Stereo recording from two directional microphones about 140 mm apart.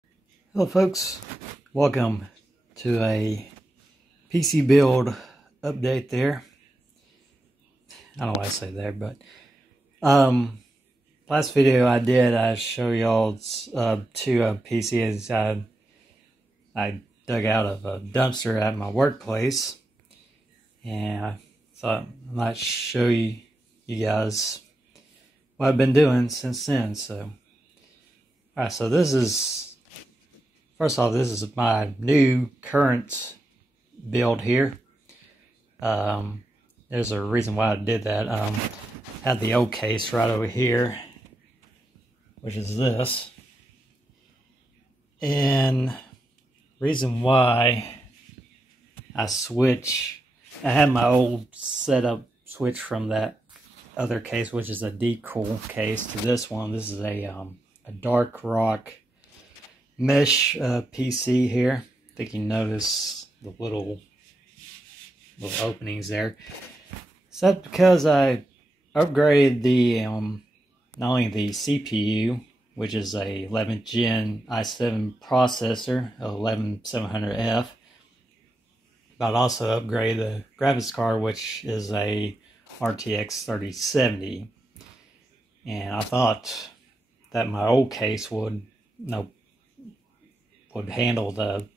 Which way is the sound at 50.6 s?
5° left (ahead or behind).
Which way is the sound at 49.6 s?
15° left (ahead or behind).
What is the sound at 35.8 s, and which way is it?
Speech, 5° right (ahead or behind).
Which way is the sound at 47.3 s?
40° left (ahead or behind).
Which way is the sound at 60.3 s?
Centre (ahead or behind).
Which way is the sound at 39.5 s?
5° left (ahead or behind).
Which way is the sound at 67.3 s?
Centre (ahead or behind).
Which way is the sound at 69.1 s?
Centre (ahead or behind).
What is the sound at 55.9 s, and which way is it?
Speech, 20° left (ahead or behind).